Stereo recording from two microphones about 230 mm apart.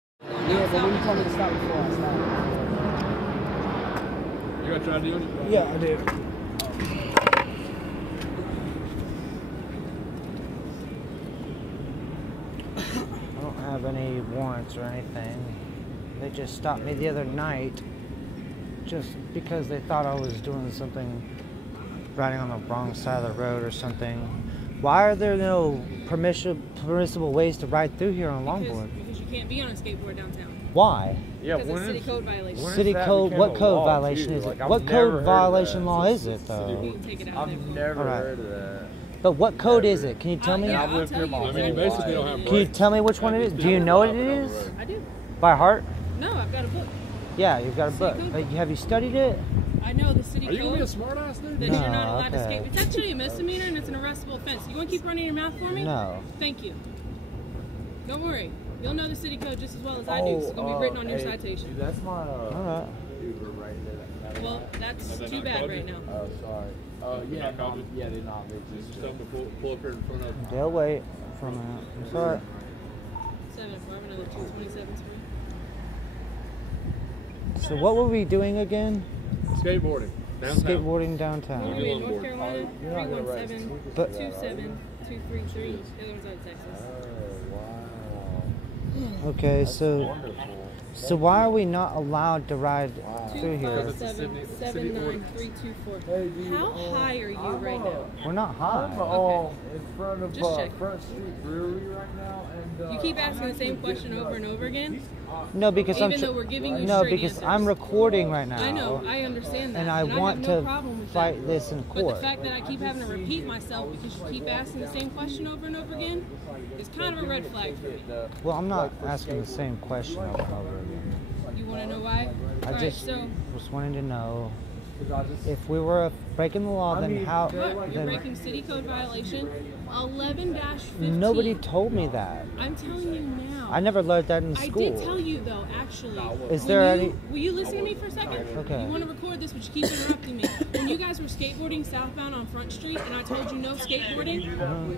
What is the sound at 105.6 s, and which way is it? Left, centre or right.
Speech, left.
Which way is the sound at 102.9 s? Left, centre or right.
Left.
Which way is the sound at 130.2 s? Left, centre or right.
Left.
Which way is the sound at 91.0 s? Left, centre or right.
Left.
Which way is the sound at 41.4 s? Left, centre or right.
Left.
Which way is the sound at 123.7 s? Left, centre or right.
Left.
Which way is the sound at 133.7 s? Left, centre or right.
Left.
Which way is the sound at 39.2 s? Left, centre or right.
Left.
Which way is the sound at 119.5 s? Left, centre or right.
Left.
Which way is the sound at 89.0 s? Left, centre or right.
Left.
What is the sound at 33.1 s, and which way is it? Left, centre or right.
Speech, left.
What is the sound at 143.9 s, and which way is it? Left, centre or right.
Speech, left.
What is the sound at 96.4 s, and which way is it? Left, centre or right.
Speech, left.